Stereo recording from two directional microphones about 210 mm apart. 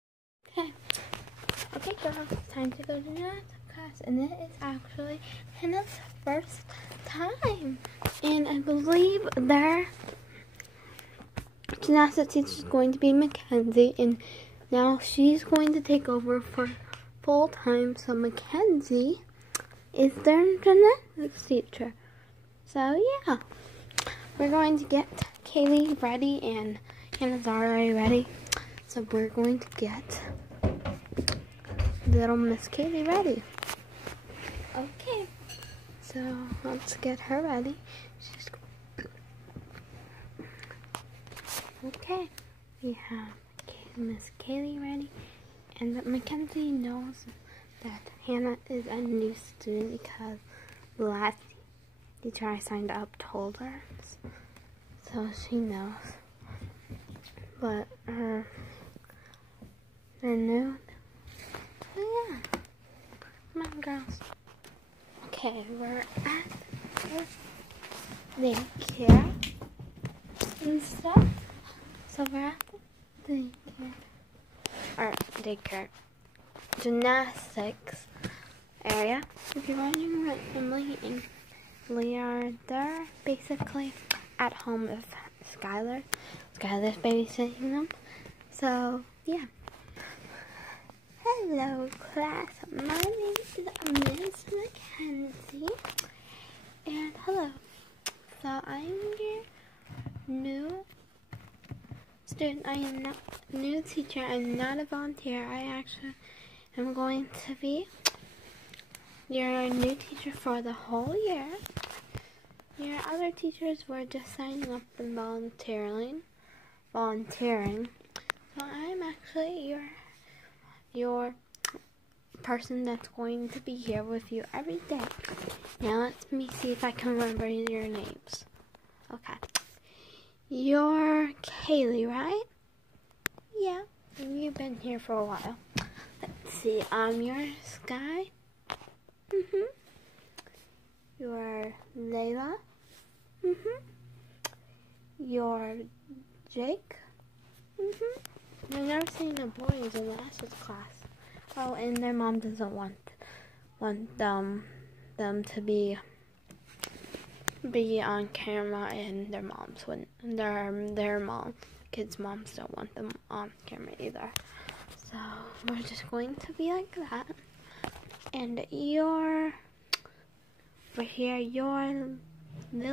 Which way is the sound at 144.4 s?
10° right (ahead or behind).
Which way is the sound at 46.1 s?
20° right (ahead or behind).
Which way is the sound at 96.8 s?
5° left (ahead or behind).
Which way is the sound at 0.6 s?
25° right (ahead or behind).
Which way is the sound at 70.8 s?
30° right (ahead or behind).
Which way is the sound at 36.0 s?
15° right (ahead or behind).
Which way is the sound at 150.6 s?
10° left (ahead or behind).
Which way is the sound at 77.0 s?
Centre (ahead or behind).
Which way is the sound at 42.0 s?
10° right (ahead or behind).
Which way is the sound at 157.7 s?
5° right (ahead or behind).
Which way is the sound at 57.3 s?
15° right (ahead or behind).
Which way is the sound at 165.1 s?
5° left (ahead or behind).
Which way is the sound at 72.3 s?
5° right (ahead or behind).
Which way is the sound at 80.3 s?
25° right (ahead or behind).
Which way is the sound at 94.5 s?
45° right (ahead or behind).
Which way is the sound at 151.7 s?
10° left (ahead or behind).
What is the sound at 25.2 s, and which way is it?
Speech, 5° left (ahead or behind).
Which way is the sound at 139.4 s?
5° right (ahead or behind).